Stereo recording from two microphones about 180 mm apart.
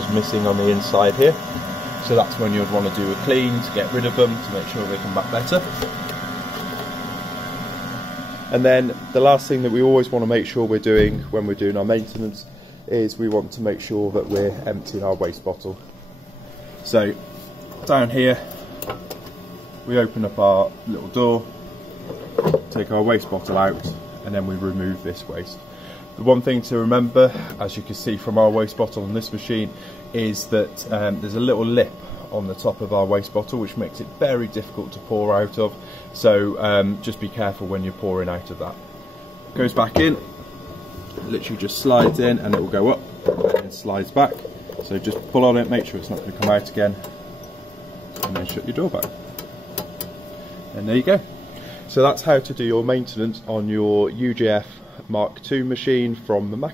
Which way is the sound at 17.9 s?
5° right (ahead or behind).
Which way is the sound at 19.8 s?
10° right (ahead or behind).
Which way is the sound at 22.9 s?
10° right (ahead or behind).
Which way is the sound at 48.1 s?
Centre (ahead or behind).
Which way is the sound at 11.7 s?
20° right (ahead or behind).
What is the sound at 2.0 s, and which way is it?
Speech, 10° right (ahead or behind).